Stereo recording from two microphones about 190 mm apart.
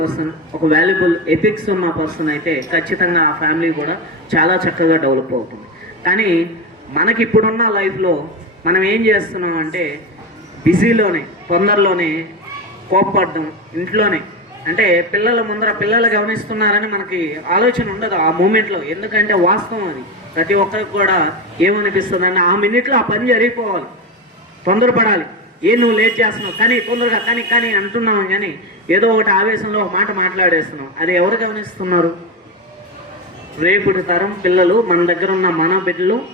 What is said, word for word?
Person, ఒక valuable ethics ఉన్న person అయితే ఖచ్చితంగా ఆ ఫ్యామిలీ కూడా చాలా చక్కగా డెవలప్ అవుతుంది. కానీ మనకి ఇప్పుడున్న లైఫ్లో మనం ఏం చేస్తున్నాం అంటే బిజీలోనే తొందరలోనే కోప్పడడం ఇంట్లోనే, అంటే పిల్లల ముందర పిల్లలు గమనిస్తున్నారని మనకి ఆలోచన ఉండదు ఆ మూమెంట్లో. ఎందుకంటే వాస్తవం అది ప్రతి ఒక్కరికి కూడా ఏమనిపిస్తుంది అంటే ఆ మినిట్లో ఆ పని జరిగిపోవాలి, తొందరపడాలి. ఏ నువ్వు లేట్ చేస్తున్నావు కానీ తొందరగా కానీ కానీ అంటున్నావు, కానీ ఏదో ఒకటి ఆవేశంలో ఒక మాట మాట్లాడేస్తున్నావు. అది ఎవరు గమనిస్తున్నారు? రేపటి తరం పిల్లలు, మన దగ్గర ఉన్న మన బిడ్డలు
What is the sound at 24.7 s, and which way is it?
A man's voice, 45° right (ahead or behind).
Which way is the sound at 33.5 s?
40° right (ahead or behind).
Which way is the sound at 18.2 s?
50° right (ahead or behind).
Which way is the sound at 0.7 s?
50° right (ahead or behind).